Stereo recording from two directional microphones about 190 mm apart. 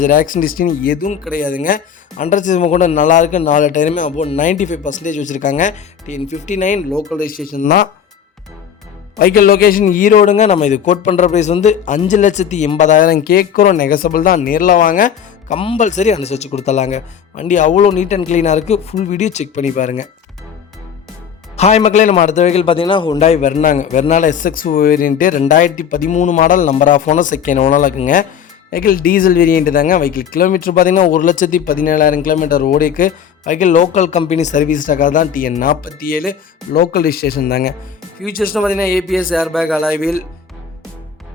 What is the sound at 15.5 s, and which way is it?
Speech, 30° left (ahead or behind).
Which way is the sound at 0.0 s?
45° left (ahead or behind).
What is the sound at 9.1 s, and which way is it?
Speech, 50° left (ahead or behind).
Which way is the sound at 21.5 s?
35° left (ahead or behind).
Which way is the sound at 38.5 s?
5° right (ahead or behind).